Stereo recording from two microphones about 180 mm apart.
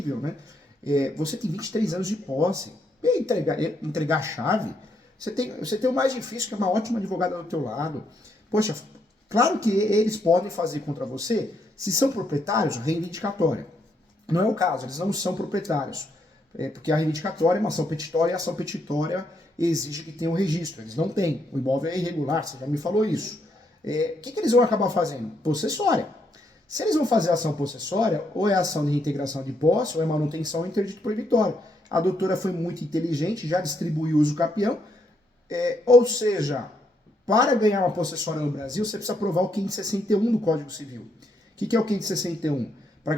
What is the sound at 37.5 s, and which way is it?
Speech, 25° left (ahead or behind).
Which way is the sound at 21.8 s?
20° right (ahead or behind).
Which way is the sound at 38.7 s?
20° right (ahead or behind).